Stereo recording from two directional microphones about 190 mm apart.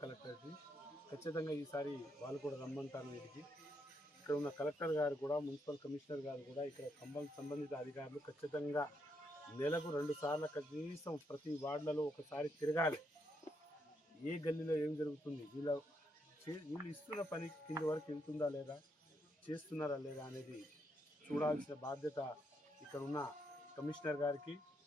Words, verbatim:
కలెక్టర్కి ఖచ్చితంగా ఈసారి వాళ్ళు కూడా రమ్మంటాను. వీటికి ఇక్కడ ఉన్న కలెక్టర్ గారు కూడా మున్సిపల్ కమిషనర్ గారు కూడా ఇక్కడ కంబం సంబంధిత అధికారులు ఖచ్చితంగా నెలకు రెండు సార్లు కనీసం ప్రతి వార్డులలో ఒకసారి తిరగాలి. ఏ గల్లీలో ఏం జరుగుతుంది, వీళ్ళ వీళ్ళు ఇస్తున్న పని కింద వరకు వెళ్తుందా లేదా, చేస్తున్నారా లేదా అనేది చూడాల్సిన బాధ్యత ఇక్కడ ఉన్న కమిషనర్ గారికి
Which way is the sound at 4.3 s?
10° left (ahead or behind).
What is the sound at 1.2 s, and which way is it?
Speech, 15° left (ahead or behind).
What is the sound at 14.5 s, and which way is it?
Speech, 15° left (ahead or behind).